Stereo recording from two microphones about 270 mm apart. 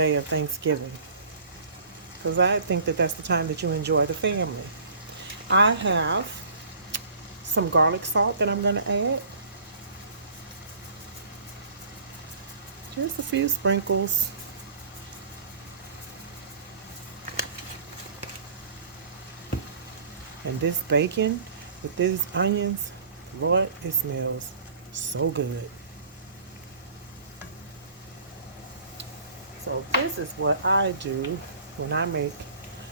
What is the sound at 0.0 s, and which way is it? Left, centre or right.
Speech, right.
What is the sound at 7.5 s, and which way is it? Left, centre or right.
Speech, right.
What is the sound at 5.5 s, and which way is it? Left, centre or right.
Speech, right.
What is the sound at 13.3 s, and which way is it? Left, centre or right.
Speech, right.